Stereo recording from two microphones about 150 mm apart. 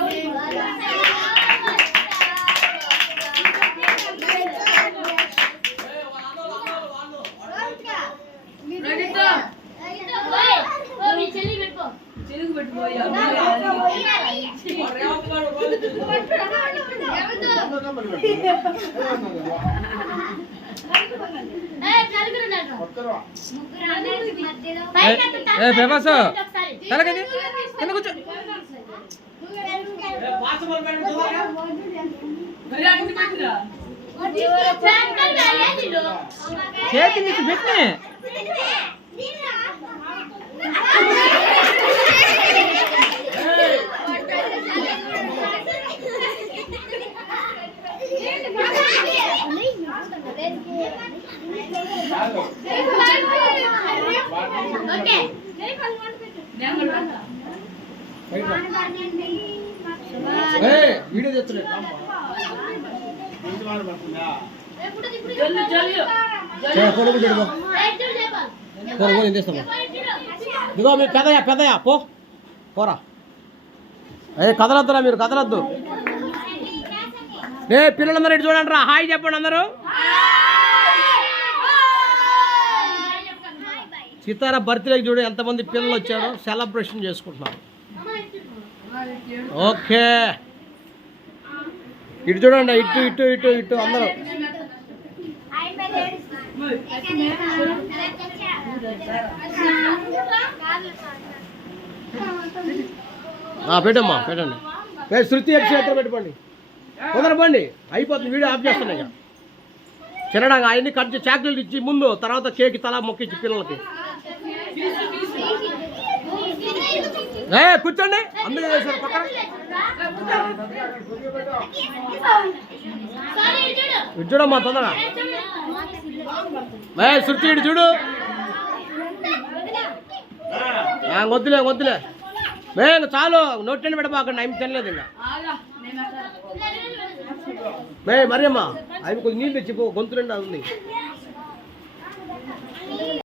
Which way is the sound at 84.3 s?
5° left (ahead or behind).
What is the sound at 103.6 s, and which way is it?
A man's voice, 5° left (ahead or behind).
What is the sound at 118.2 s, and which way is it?
A man's voice, centre (ahead or behind).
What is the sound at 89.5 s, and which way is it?
A man's voice, centre (ahead or behind).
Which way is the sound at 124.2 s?
10° left (ahead or behind).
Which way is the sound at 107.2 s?
25° left (ahead or behind).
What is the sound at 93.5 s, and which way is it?
Speech, 15° left (ahead or behind).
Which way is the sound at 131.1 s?
5° left (ahead or behind).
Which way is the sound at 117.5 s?
20° right (ahead or behind).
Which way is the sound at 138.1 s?
15° left (ahead or behind).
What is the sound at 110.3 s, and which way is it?
A woman's voice, 10° left (ahead or behind).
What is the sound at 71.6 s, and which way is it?
Speech, 55° right (ahead or behind).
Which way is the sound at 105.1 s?
20° left (ahead or behind).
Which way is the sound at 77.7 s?
15° right (ahead or behind).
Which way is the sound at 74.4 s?
15° right (ahead or behind).